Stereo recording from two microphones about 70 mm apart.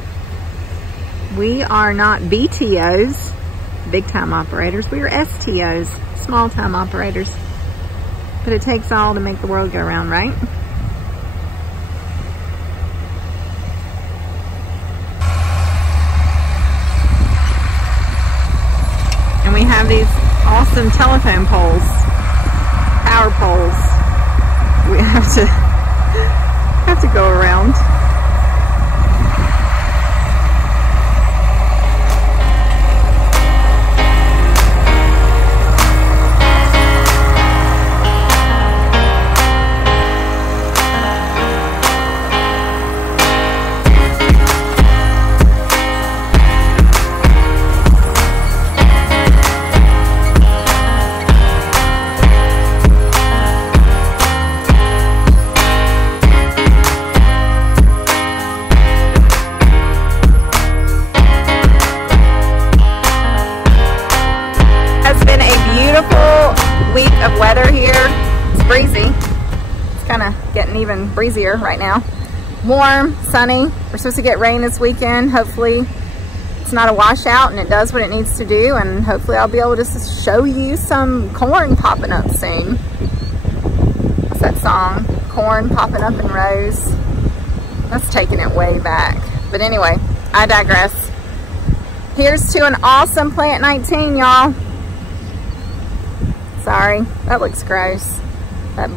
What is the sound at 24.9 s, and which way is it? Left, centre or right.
Speech, right.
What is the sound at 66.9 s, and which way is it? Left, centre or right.
Music, left.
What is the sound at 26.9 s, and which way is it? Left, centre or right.
Speech, right.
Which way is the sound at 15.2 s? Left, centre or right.
Centre.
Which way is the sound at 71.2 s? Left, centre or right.
Left.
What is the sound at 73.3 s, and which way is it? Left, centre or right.
Speech, left.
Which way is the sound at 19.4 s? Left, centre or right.
Right.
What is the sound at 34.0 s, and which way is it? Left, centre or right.
Music, centre.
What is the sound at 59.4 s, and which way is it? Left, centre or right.
Music, centre.